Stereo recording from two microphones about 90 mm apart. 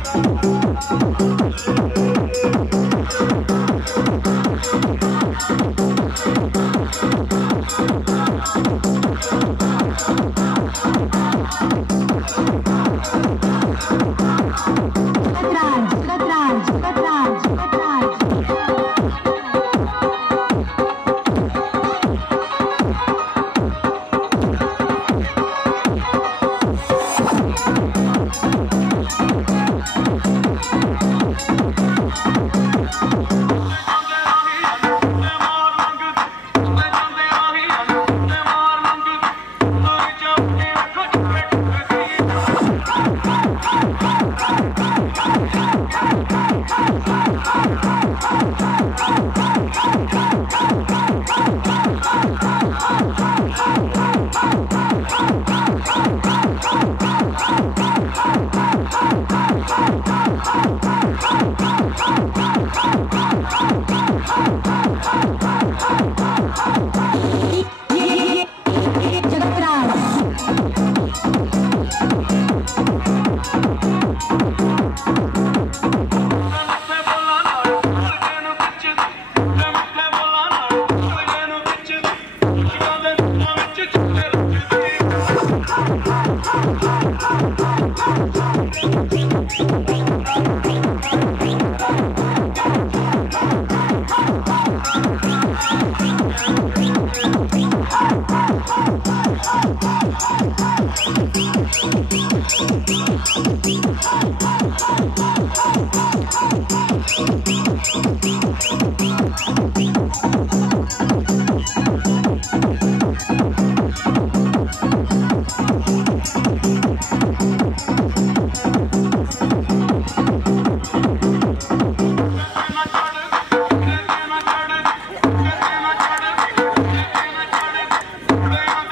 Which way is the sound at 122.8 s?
5° left (ahead or behind).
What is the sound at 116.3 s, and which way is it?
Music, 60° left (ahead or behind).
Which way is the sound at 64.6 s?
35° right (ahead or behind).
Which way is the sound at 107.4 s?
55° left (ahead or behind).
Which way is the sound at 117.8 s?
50° left (ahead or behind).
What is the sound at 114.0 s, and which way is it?
Music, 25° right (ahead or behind).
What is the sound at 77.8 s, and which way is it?
Music, 30° right (ahead or behind).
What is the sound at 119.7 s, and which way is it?
Music, 25° right (ahead or behind).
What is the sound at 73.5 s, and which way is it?
Music, 15° right (ahead or behind).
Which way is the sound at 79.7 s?
55° right (ahead or behind).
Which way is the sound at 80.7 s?
20° right (ahead or behind).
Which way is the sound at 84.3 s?
15° right (ahead or behind).